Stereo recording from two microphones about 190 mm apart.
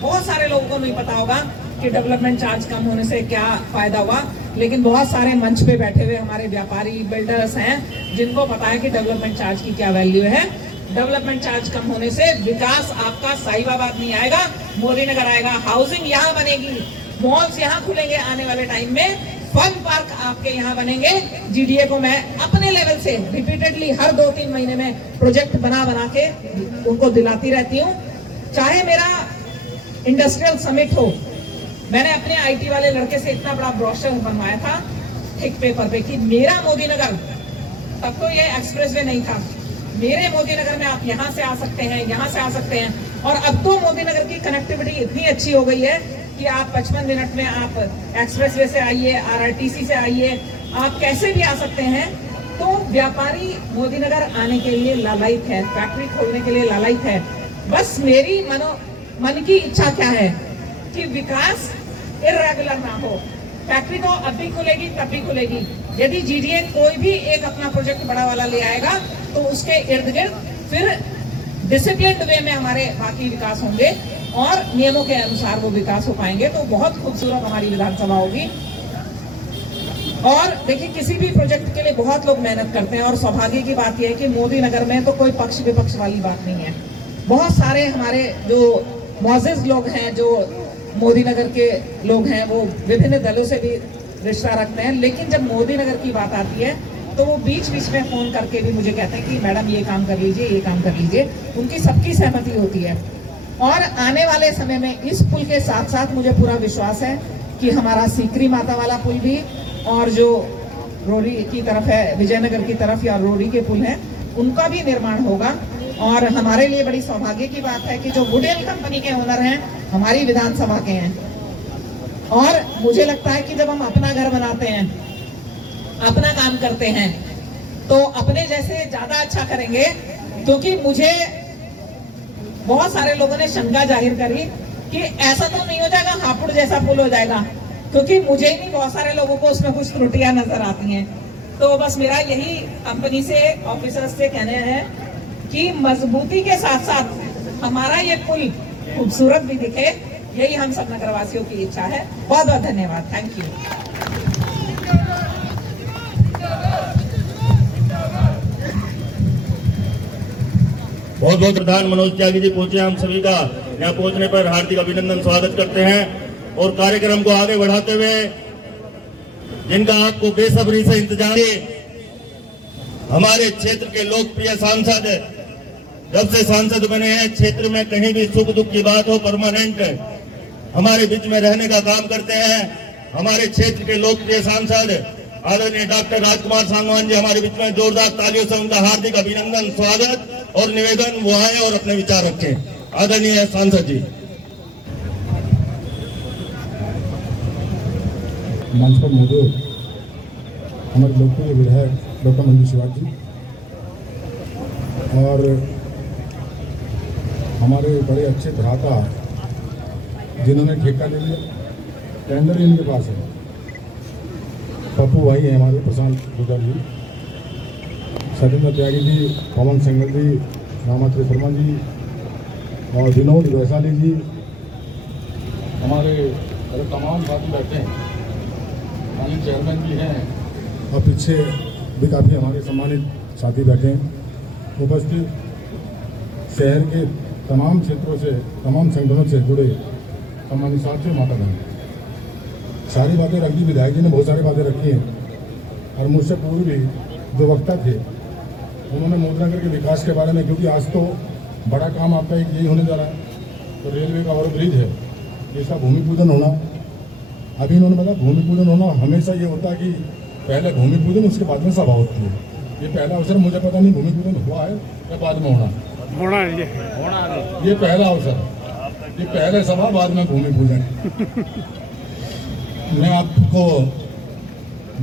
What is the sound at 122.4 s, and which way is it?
Speech, 40° left (ahead or behind).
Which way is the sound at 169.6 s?
15° left (ahead or behind).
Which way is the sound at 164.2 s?
15° left (ahead or behind).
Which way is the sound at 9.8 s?
45° left (ahead or behind).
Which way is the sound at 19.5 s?
40° left (ahead or behind).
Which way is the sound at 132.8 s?
40° left (ahead or behind).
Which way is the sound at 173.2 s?
35° left (ahead or behind).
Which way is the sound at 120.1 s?
40° left (ahead or behind).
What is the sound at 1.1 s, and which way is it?
A man's voice, 40° left (ahead or behind).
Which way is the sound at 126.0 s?
40° left (ahead or behind).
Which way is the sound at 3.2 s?
45° left (ahead or behind).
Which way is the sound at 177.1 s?
40° left (ahead or behind).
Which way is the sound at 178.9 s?
40° left (ahead or behind).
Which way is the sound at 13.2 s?
40° left (ahead or behind).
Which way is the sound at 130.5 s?
40° left (ahead or behind).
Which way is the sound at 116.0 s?
40° left (ahead or behind).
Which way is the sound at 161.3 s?
70° right (ahead or behind).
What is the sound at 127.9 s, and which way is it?
Speech, 40° left (ahead or behind).